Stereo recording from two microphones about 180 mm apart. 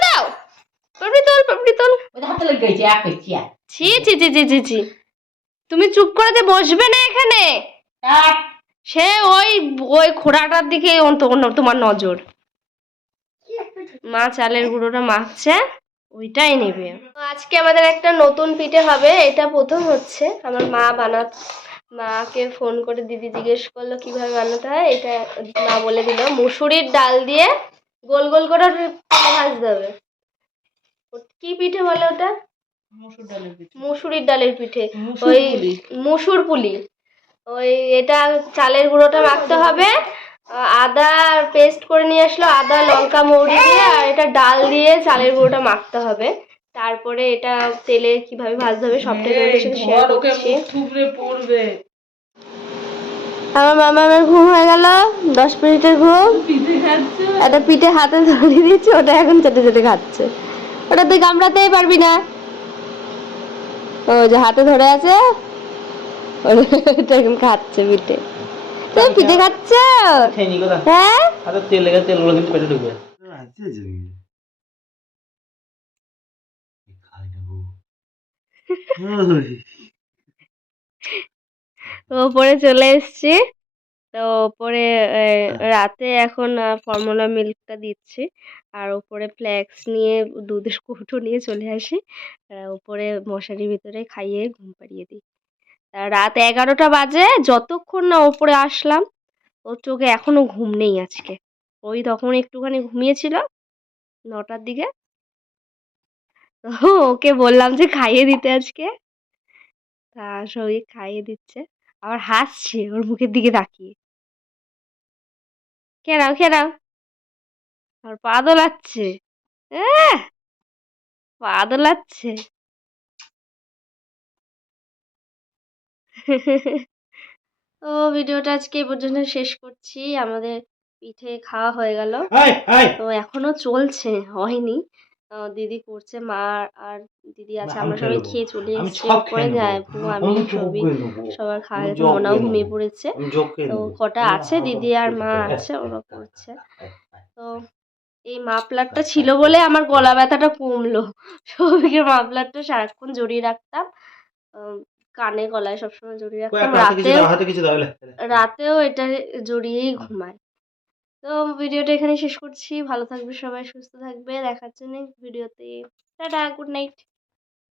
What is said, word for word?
দাও পাপড়ি তোল পাপড়ি তোল ওই হাতে লেগেছে এক পেচিয়া ছি ছি ছি ছি ছি তুমি চুপ করে যে বসবে না এখানে সে ওই ওই খোড়াটার দিকে তোমার নজর মা চালের গুঁড়োটা মাখছে ওইটাই নেবে আজকে আমাদের একটা নতুন পিঠে হবে এটা প্রথম হচ্ছে আমার মা বানা মাকে ফোন করে দিদি জিজ্ঞেস করলো কিভাবে বানাতে হয় এটা মা বলে দিল মুসুরির ডাল দিয়ে গোল গোল করে ভাজতে হবে কি পিঠে বলে ওটা মুসুরির ডালের পিঠে ওই মুসুর পুলি ওই এটা চালের গুঁড়োটা মাখতে হবে আদা পেস্ট করে নিয়ে আসলো আদা লঙ্কা মৌরি দিয়ে আর এটা ডাল দিয়ে চালের গুঁড়োটা মাখতে হবে তারপরে এটা তেলে কিভাবে ভাজতে হবে সবটাই তোমাদের সাথে শেয়ার করছি আমার মামার ঘুম হয়ে গেল দশ মিনিটের ঘুম একটা পিঠে হাতে ধরিয়ে দিচ্ছি ওটা এখন চেটে চেটে খাচ্ছে ওটা তুই কামড়াতেই পারবি না ও যে হাতে ধরে আছে ওটা এখন খাচ্ছে পিঠে তুমি পিঠে খাচ্ছ হ্যাঁ তেল লেগে তেলগুলো কিন্তু পেটে ঢুকবে ওপরে চলে এসছি তো ওপরে রাতে এখন ফর্মুলা মিল্কটা দিচ্ছি আর ওপরে ফ্ল্যাক্স নিয়ে দুধের কৌটো নিয়ে চলে আসি ওপরে মশারির ভিতরে খাইয়ে ঘুম পাড়িয়ে দিই রাত এগারোটা বাজে যতক্ষণ না ওপরে আসলাম ওর চোখে এখনো ঘুম নেই আজকে ওই তখন একটুখানি ঘুমিয়েছিল নটার দিকে তো ওকে বললাম যে খাইয়ে দিতে আজকে তা সবাই খাইয়ে দিচ্ছে আবার হাসছে ওর মুখের দিকে তাকিয়ে খেয়ে নাও খেয়ে নাও আর পা দোলাচ্ছে পা দোলাচ্ছে তো ভিডিওটা আজকে এই পর্যন্ত শেষ করছি আমাদের পিঠে খাওয়া হয়ে গেল তো এখনো চলছে হয়নি দিদি করছে মা আর দিদি আছে আমরা সবাই খেয়ে চলে এসেছি পরে যায় আমি সবই সবার খাওয়া গেছে মনাও ঘুমিয়ে পড়েছে তো কটা আছে দিদি আর মা আছে ওরা করছে তো এই মাফলারটা ছিল বলে আমার গলা ব্যথাটা কমলো সবিকের মাফলারটা সারাক্ষণ জড়িয়ে রাখতাম কানে গলায় সবসময় জড়িয়ে রাখতাম রাতেও রাতেও এটা জড়িয়েই ঘুমায় তো ভিডিওটা এখানে শেষ করছি ভালো থাকবে সবাই সুস্থ থাকবে দেখার জন্য ভিডিওতে টাটা গুড নাইট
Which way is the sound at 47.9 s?
5° left (ahead or behind).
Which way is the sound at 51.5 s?
85° right.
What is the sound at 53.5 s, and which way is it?
A woman's voice, 10° left (ahead or behind).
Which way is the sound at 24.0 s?
Centre (ahead or behind).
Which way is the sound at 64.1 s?
25° left (ahead or behind).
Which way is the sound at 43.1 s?
5° left (ahead or behind).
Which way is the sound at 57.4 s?
15° left (ahead or behind).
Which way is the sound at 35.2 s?
Centre (ahead or behind).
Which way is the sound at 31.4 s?
5° left (ahead or behind).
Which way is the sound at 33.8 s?
Centre (ahead or behind).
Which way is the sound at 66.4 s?
20° left (ahead or behind).